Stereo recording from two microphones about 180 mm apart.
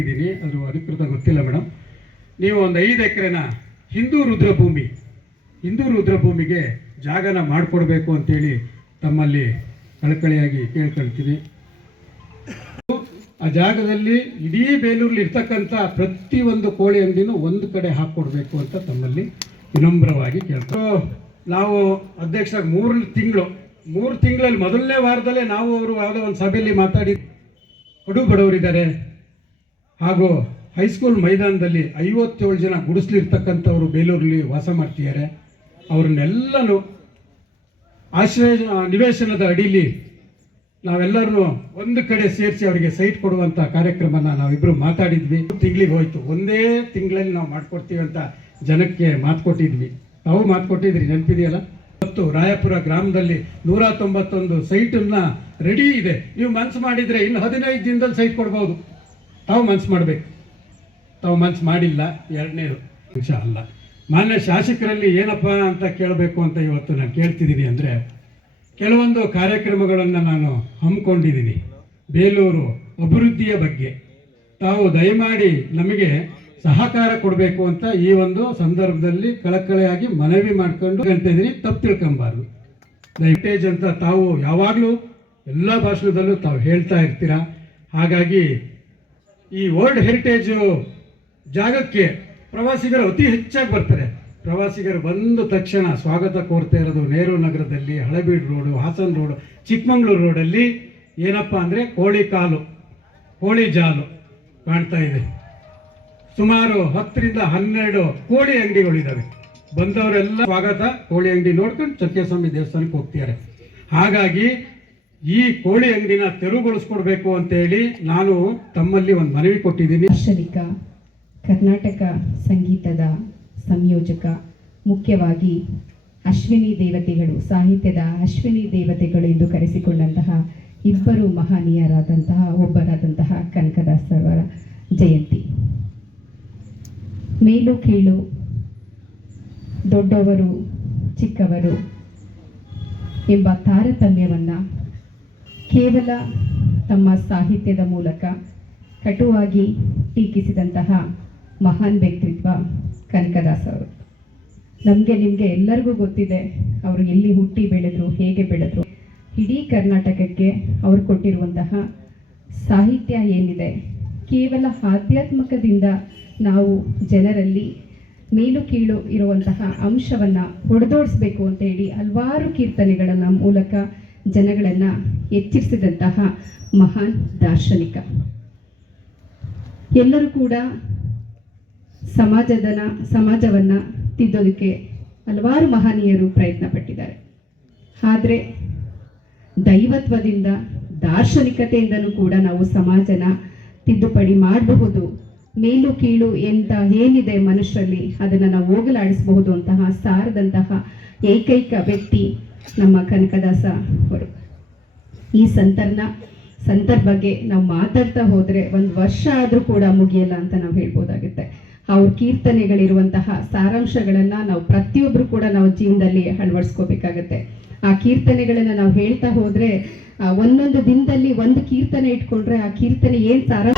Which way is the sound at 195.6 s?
55° left (ahead or behind).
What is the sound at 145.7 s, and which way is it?
A woman's voice, 55° left (ahead or behind).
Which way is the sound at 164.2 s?
55° left (ahead or behind).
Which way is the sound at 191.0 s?
60° left (ahead or behind).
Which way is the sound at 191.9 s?
60° left (ahead or behind).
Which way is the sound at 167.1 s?
50° left (ahead or behind).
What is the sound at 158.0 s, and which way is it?
A woman's voice, 60° left (ahead or behind).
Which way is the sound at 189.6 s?
55° left (ahead or behind).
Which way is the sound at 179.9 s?
55° left (ahead or behind).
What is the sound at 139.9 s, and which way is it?
A woman's voice, 50° left (ahead or behind).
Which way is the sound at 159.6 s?
55° left (ahead or behind).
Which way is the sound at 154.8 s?
55° left (ahead or behind).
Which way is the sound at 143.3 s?
50° left (ahead or behind).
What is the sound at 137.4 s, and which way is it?
A woman's voice, 50° left (ahead or behind).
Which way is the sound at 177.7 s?
50° left (ahead or behind).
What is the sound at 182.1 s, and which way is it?
A woman's voice, 60° left (ahead or behind).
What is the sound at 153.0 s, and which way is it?
A woman's voice, 50° left (ahead or behind).